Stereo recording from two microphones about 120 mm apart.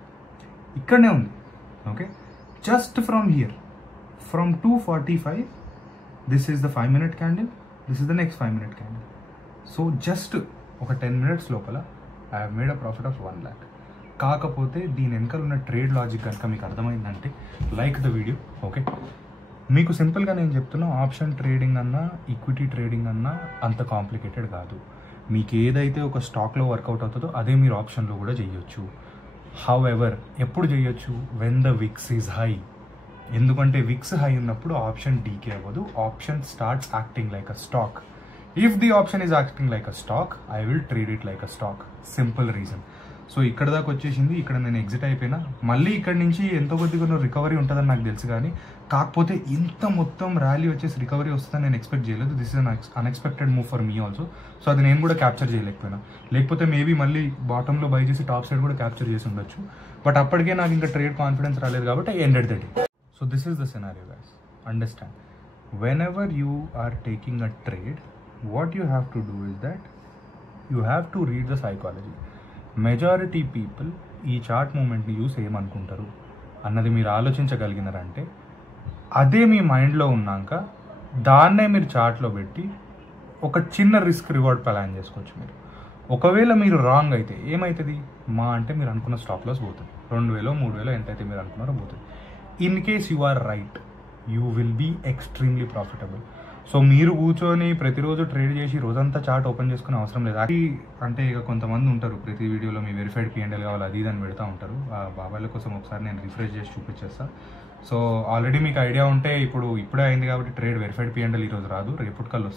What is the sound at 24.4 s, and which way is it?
Speech, 25° right (ahead or behind).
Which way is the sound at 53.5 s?
20° right (ahead or behind).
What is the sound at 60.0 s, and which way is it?
Speech, 5° right (ahead or behind).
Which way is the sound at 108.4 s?
10° right (ahead or behind).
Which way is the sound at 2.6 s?
10° left (ahead or behind).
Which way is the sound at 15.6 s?
15° right (ahead or behind).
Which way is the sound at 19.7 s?
Centre (ahead or behind).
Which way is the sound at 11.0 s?
15° right (ahead or behind).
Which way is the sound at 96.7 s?
10° right (ahead or behind).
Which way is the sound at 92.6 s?
10° right (ahead or behind).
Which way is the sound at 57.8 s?
15° right (ahead or behind).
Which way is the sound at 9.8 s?
10° left (ahead or behind).